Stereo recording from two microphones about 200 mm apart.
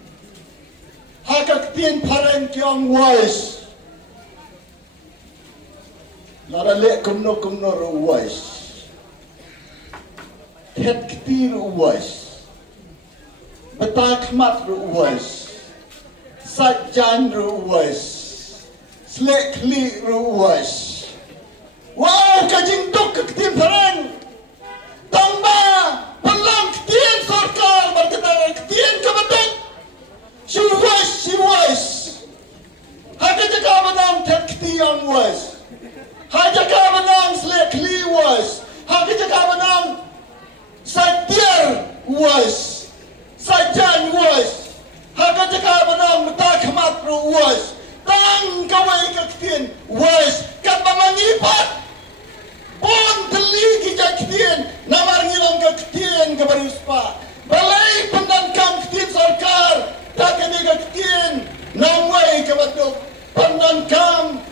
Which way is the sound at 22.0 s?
25° right (ahead or behind).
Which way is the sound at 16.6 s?
25° right (ahead or behind).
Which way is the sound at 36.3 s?
25° right (ahead or behind).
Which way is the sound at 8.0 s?
25° right (ahead or behind).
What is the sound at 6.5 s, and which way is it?
A man's voice, 25° right (ahead or behind).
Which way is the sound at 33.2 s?
25° right (ahead or behind).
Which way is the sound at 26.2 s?
30° right (ahead or behind).